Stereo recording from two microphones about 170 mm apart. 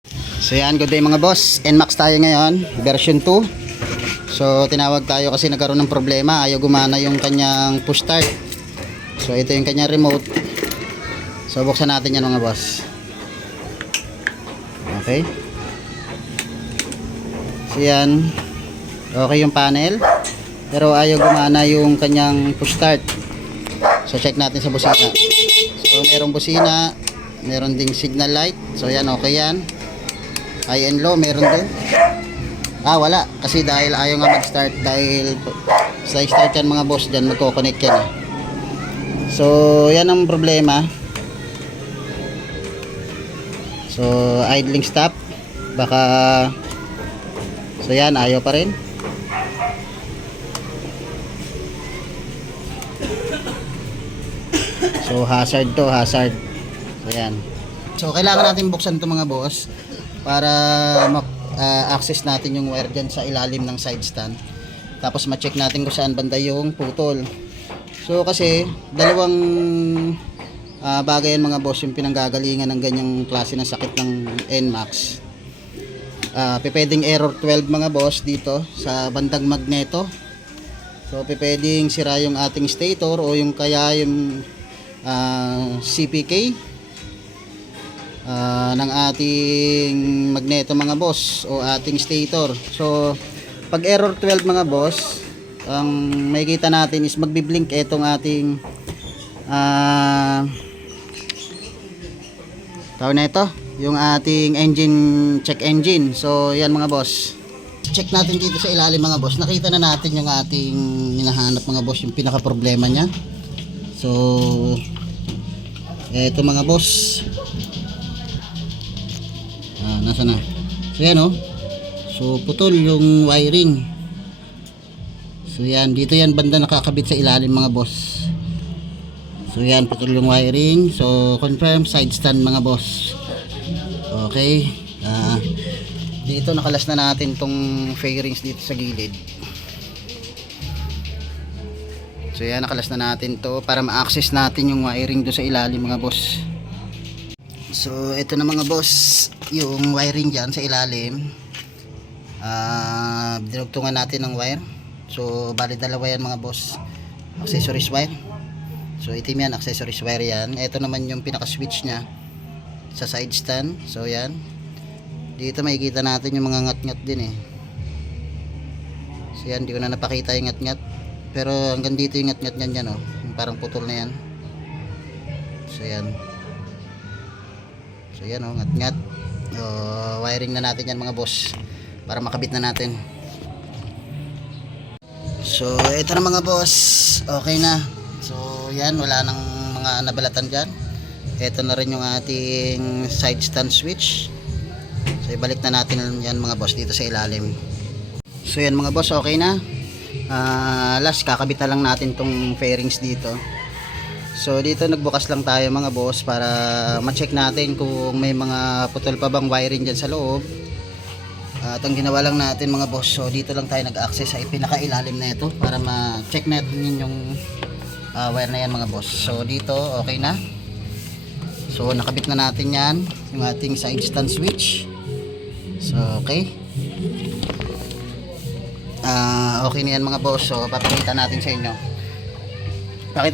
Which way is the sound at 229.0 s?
30° right (ahead or behind).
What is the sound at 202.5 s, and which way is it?
Speech, 10° right (ahead or behind).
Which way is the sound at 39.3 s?
10° left (ahead or behind).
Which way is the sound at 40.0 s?
5° left (ahead or behind).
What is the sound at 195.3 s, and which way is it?
Speech, 5° right (ahead or behind).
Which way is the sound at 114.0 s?
65° right (ahead or behind).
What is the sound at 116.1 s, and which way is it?
A man's voice, 50° right (ahead or behind).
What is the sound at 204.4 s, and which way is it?
Speech, 10° right (ahead or behind).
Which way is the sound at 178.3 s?
5° left (ahead or behind).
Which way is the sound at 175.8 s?
5° left (ahead or behind).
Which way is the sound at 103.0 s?
10° right (ahead or behind).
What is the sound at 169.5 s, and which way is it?
A man's voice, centre (ahead or behind).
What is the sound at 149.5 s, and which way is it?
Speech, 30° right (ahead or behind).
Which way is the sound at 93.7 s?
5° right (ahead or behind).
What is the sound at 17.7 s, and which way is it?
Speech, 5° right (ahead or behind).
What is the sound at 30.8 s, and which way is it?
Speech, 20° right (ahead or behind).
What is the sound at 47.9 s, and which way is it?
Speech, centre (ahead or behind).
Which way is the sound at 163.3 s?
Centre (ahead or behind).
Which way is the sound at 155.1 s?
Centre (ahead or behind).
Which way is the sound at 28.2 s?
Centre (ahead or behind).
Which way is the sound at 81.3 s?
10° right (ahead or behind).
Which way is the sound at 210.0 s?
10° right (ahead or behind).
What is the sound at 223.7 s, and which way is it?
Speech, 30° right (ahead or behind).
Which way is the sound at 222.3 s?
5° right (ahead or behind).